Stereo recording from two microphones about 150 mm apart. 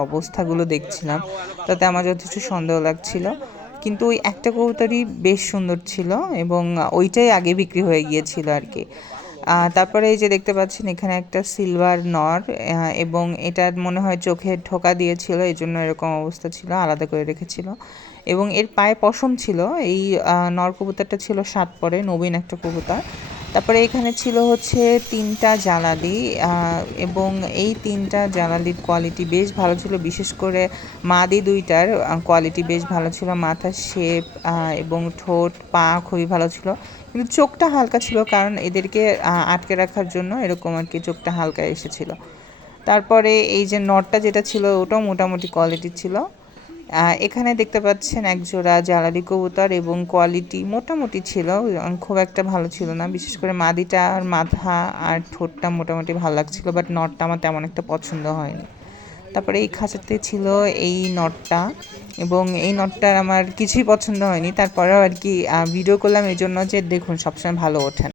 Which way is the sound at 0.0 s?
20° left (ahead or behind).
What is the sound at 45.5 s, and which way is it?
Speech, 25° left (ahead or behind).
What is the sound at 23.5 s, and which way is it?
Speech, 25° left (ahead or behind).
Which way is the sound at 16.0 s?
5° left (ahead or behind).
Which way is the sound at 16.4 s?
25° left (ahead or behind).